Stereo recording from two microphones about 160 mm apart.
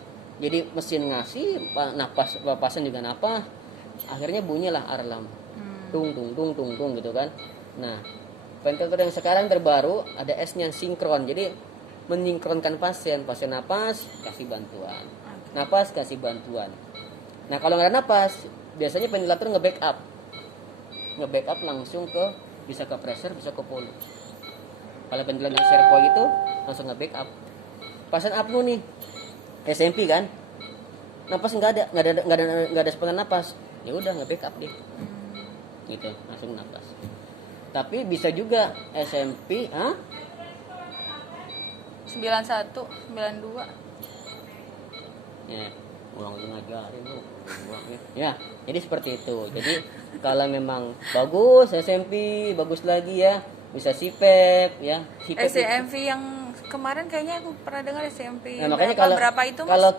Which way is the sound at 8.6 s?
20° left (ahead or behind).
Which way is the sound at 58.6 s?
20° left (ahead or behind).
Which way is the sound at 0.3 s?
20° left (ahead or behind).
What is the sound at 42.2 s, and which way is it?
A woman's voice, centre (ahead or behind).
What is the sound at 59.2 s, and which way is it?
A woman's voice, centre (ahead or behind).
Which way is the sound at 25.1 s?
20° left (ahead or behind).